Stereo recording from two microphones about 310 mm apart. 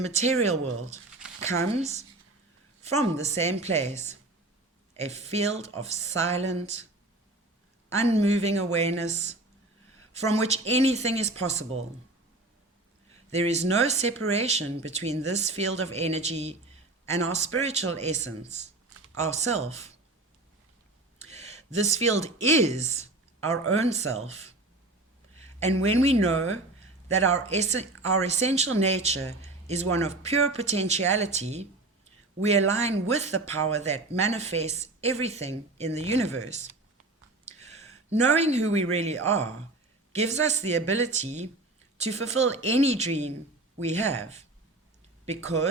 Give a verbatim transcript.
material world comes from the same place, a field of silent, unmoving awareness from which anything is possible. There is no separation between this field of energy and our spiritual essence, ourself. This field is our own self. And when we know that our, es- our essential nature is one of pure potentiality, we align with the power that manifests everything in the universe. Knowing who we really are gives us the ability to fulfill any dream we have, because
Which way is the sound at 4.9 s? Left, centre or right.
Right.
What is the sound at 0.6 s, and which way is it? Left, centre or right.
Speech, right.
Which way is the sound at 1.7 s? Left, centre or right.
Right.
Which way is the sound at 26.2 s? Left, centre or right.
Right.